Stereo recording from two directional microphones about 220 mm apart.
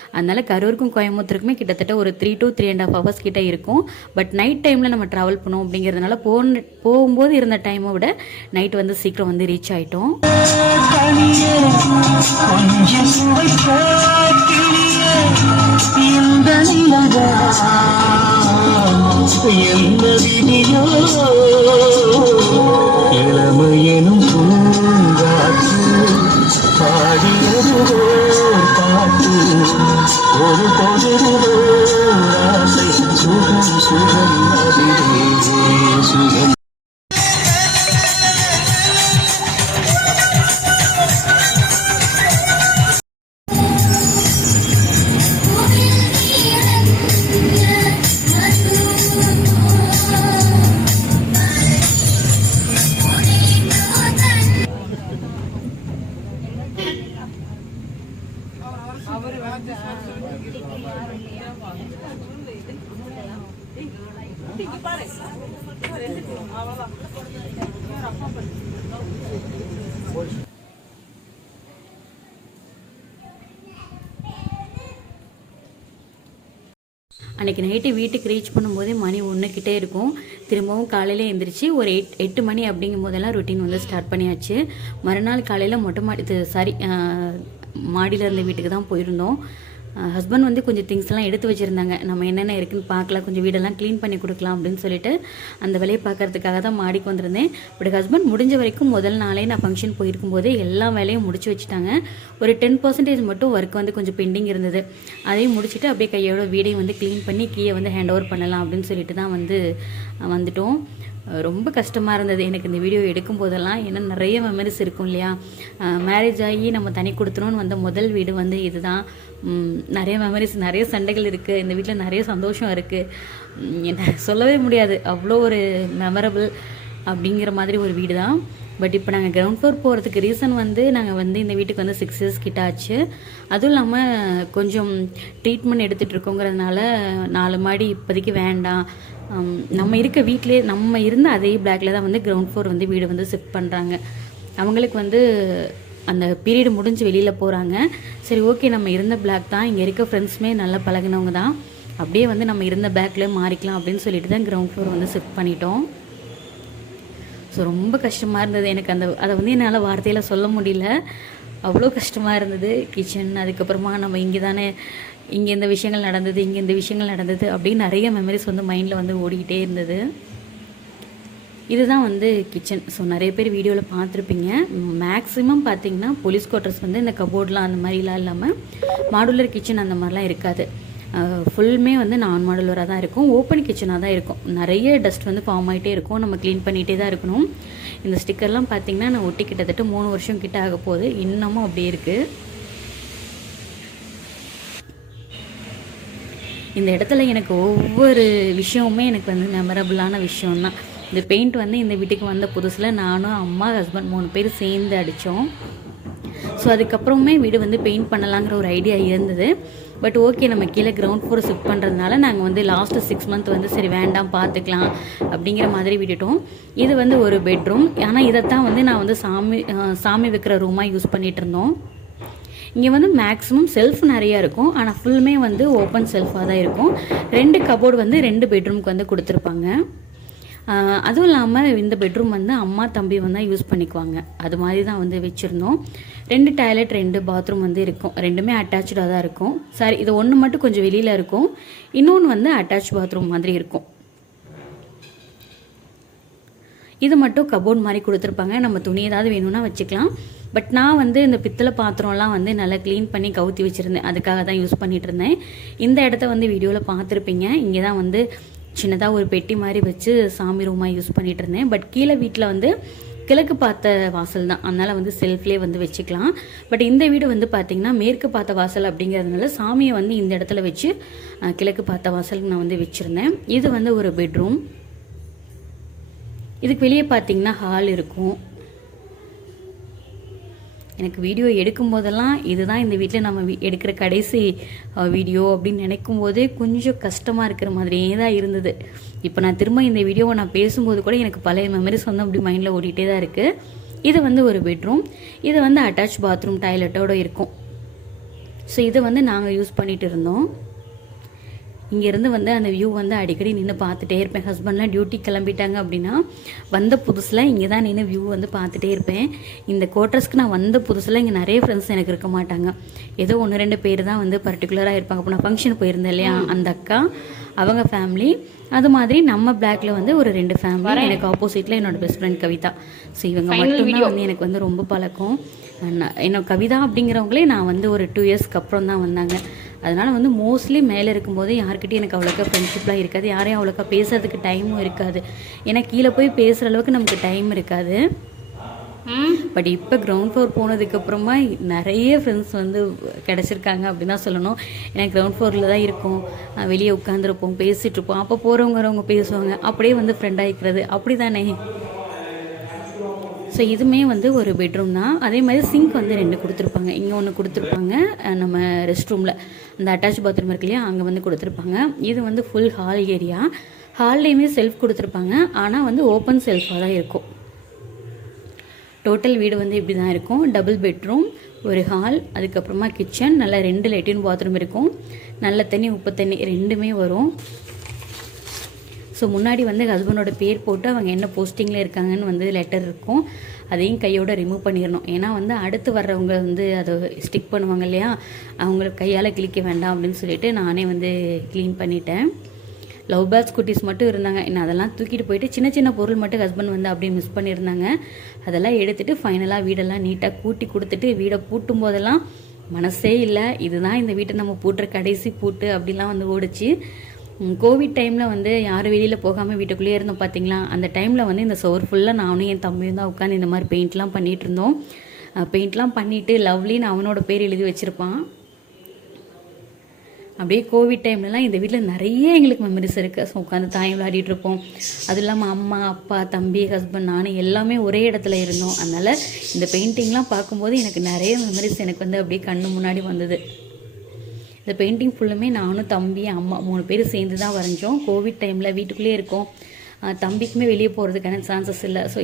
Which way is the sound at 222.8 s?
45° right (ahead or behind).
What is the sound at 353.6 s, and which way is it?
A woman's voice, 45° right (ahead or behind).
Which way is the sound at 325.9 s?
45° right (ahead or behind).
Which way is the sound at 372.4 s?
40° right (ahead or behind).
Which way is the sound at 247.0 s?
45° right (ahead or behind).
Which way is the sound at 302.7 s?
40° right (ahead or behind).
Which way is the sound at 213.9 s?
45° right (ahead or behind).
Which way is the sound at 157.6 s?
40° right (ahead or behind).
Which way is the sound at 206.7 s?
45° right (ahead or behind).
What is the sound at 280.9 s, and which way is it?
Speech, 40° right (ahead or behind).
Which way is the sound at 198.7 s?
45° right (ahead or behind).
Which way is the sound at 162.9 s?
40° right (ahead or behind).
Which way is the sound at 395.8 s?
40° right (ahead or behind).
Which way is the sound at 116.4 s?
45° right (ahead or behind).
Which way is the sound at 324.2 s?
45° right (ahead or behind).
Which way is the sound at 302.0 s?
45° right (ahead or behind).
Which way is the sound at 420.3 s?
40° right (ahead or behind).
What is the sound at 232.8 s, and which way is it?
A woman's voice, 45° right (ahead or behind).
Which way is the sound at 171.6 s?
45° right (ahead or behind).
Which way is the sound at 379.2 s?
40° right (ahead or behind).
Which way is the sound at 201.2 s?
45° right (ahead or behind).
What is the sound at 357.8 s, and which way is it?
A woman's voice, 45° right (ahead or behind).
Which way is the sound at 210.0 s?
45° right (ahead or behind).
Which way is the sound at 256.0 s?
45° right (ahead or behind).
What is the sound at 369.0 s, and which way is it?
A woman's voice, 45° right (ahead or behind).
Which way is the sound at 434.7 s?
40° right (ahead or behind).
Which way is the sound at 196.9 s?
40° right (ahead or behind).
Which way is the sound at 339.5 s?
45° right (ahead or behind).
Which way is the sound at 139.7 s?
45° right (ahead or behind).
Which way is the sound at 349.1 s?
45° right (ahead or behind).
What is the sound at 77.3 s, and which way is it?
Speech, 45° right (ahead or behind).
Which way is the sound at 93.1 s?
45° right (ahead or behind).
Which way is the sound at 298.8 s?
40° right (ahead or behind).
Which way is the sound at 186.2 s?
45° right (ahead or behind).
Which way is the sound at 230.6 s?
45° right (ahead or behind).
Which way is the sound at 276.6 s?
45° right (ahead or behind).